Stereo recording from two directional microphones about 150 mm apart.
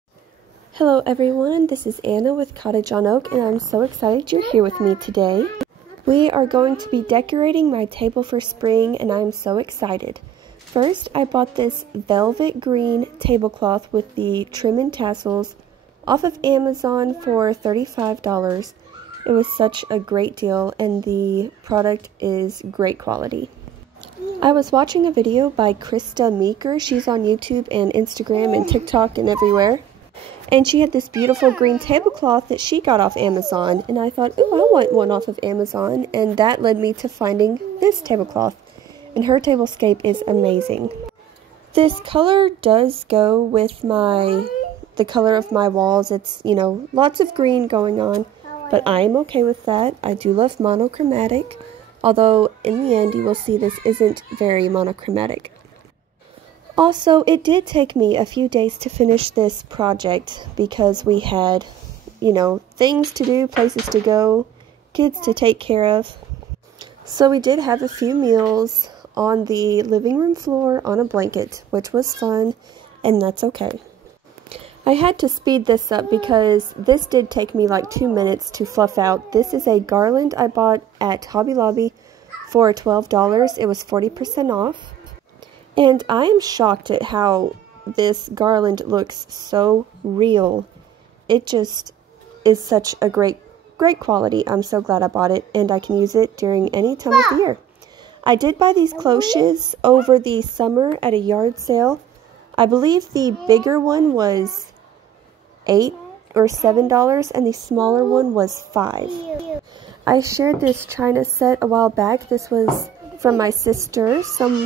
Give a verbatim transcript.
Hello everyone, this is Anna with Cottage on Oak, and I'm so excited you're here with me today. We are going to be decorating my table for spring, and I'm so excited. First, I bought this velvet green tablecloth with the trim and tassels off of Amazon for thirty-five dollars. It was such a great deal, and the product is great quality. I was watching a video by Krista Meeker. She's on YouTube and Instagram and TikTok and everywhere. And she had this beautiful green tablecloth that she got off Amazon. And I thought, ooh, I want one off of Amazon. And that led me to finding this tablecloth. And her tablescape is amazing. This color does go with my, the color of my walls. It's, you know, lots of green going on. But I am okay with that. I do love monochromatic. Although, in the end, you will see this isn't very monochromatic. Also, it did take me a few days to finish this project because we had, you know, things to do, places to go, kids to take care of. So we did have a few meals on the living room floor on a blanket, which was fun, and that's okay. I had to speed this up because this did take me like two minutes to fluff out. This is a garland I bought at Hobby Lobby for twelve dollars. It was forty percent off. And I am shocked at how this garland looks so real. It just is such a great, great quality. I'm so glad I bought it, and I can use it during any time of the year. I did buy these cloches over the summer at a yard sale. I believe the bigger one was eight or seven dollars, and the smaller one was five. I shared this china set a while back. This was from my sister. Some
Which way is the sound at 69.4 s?
25° right (ahead or behind).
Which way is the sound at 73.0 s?
35° right (ahead or behind).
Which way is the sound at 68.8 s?
25° right (ahead or behind).